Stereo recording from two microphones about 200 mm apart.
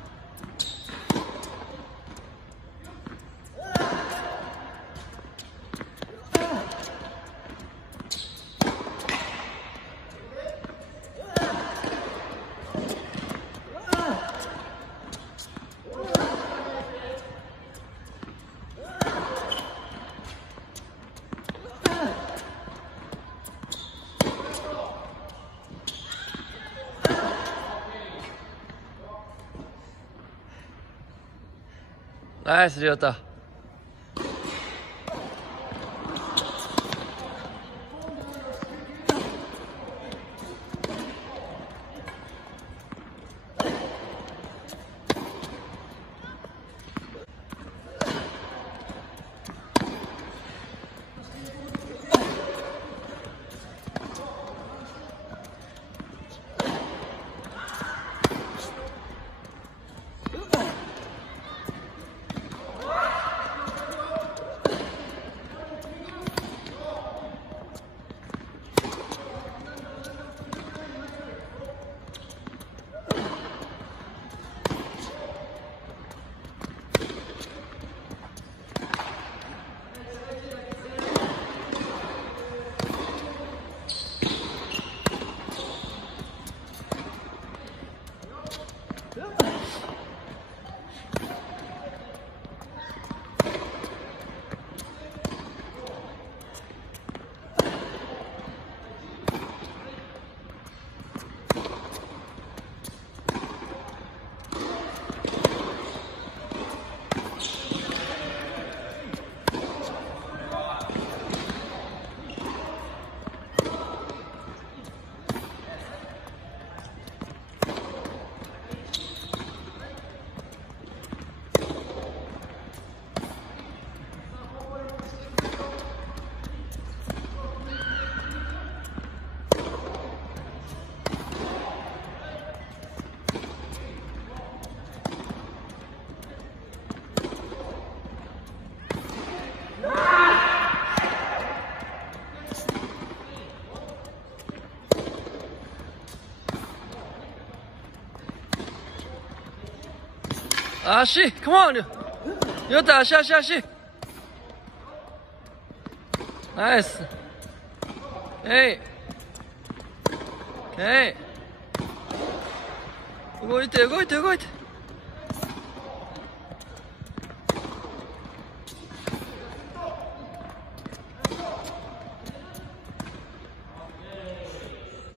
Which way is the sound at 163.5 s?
Centre (ahead or behind).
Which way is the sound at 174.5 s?
30° left (ahead or behind).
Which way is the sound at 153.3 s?
Centre (ahead or behind).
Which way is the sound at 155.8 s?
Centre (ahead or behind).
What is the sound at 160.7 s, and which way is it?
A man's voice, centre (ahead or behind).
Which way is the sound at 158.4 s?
Centre (ahead or behind).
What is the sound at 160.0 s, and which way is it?
Fireworks, 15° left (ahead or behind).